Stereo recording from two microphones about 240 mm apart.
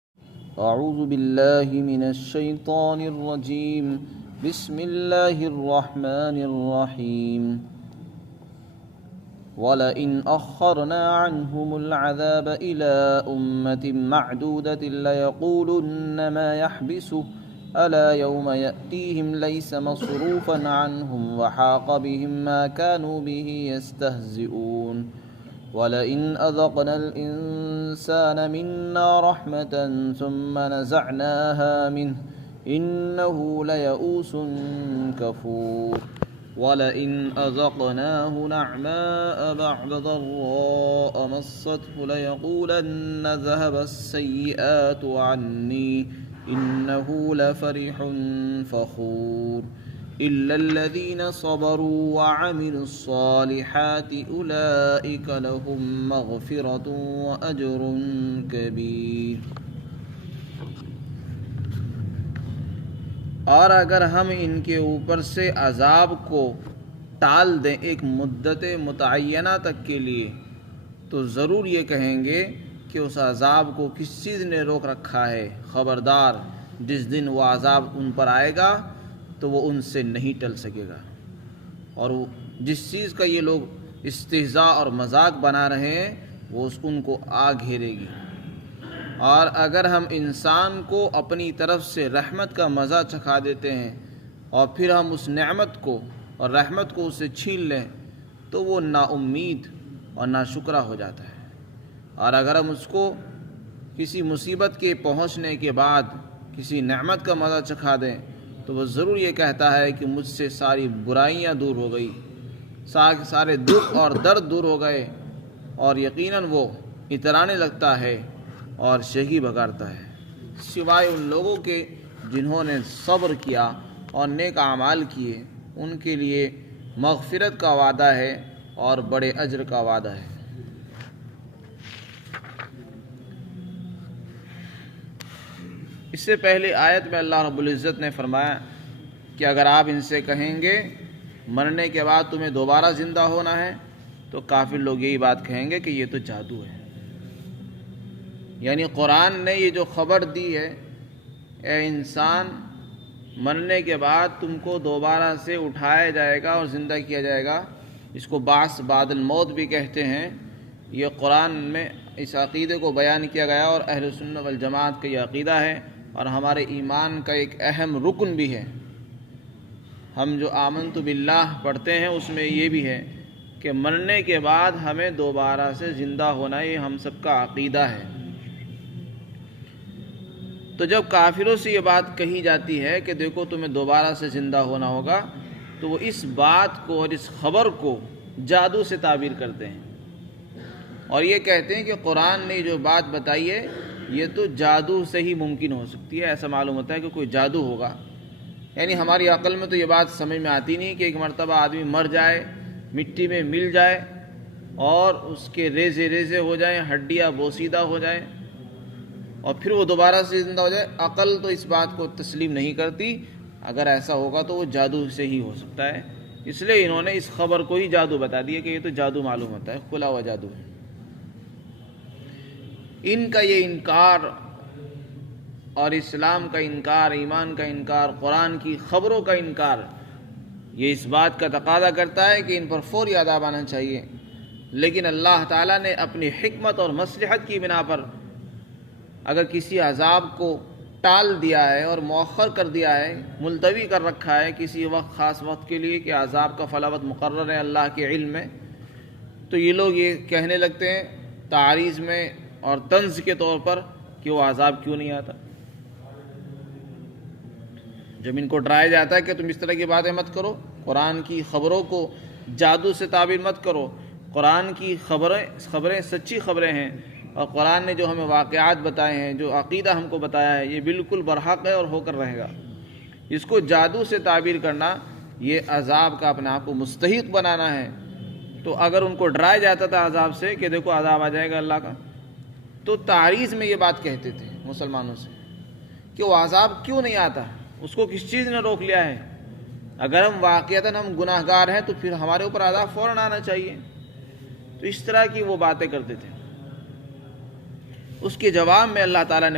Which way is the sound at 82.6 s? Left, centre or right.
Right.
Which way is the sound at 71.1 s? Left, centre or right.
Right.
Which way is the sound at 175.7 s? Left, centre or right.
Right.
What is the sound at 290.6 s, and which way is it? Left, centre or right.
A man's voice, right.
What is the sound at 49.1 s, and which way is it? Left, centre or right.
A man's voice, right.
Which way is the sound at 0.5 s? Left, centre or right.
Right.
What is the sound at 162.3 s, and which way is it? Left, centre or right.
A man's voice, right.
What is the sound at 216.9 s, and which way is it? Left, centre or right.
Speech, right.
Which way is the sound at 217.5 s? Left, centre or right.
Right.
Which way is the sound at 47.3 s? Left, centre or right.
Right.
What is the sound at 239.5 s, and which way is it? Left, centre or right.
Speech, right.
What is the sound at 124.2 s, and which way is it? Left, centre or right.
A man's voice, right.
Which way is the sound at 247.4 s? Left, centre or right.
Right.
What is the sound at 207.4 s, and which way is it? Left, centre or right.
A man's voice, right.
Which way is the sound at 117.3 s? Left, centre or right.
Right.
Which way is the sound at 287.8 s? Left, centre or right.
Right.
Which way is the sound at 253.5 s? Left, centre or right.
Right.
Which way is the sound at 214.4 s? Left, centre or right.
Right.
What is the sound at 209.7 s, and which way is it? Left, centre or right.
A man's voice, right.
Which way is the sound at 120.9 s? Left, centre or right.
Right.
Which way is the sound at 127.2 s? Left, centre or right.
Right.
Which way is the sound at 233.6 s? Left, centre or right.
Right.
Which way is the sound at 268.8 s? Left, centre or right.
Right.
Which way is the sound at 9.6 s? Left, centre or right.
Right.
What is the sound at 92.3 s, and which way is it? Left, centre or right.
A man's voice, right.